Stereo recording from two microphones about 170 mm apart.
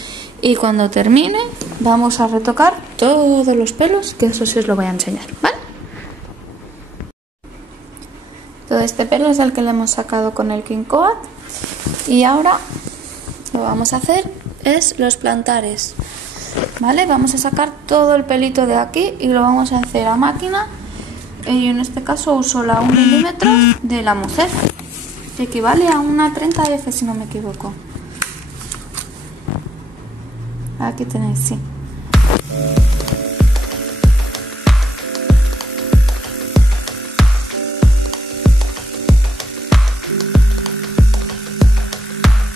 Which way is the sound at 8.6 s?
15° right (ahead or behind).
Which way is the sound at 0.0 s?
25° right (ahead or behind).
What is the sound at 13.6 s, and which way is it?
Speech, 40° right (ahead or behind).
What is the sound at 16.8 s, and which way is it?
A woman's voice, 65° right (ahead or behind).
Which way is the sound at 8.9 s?
35° right (ahead or behind).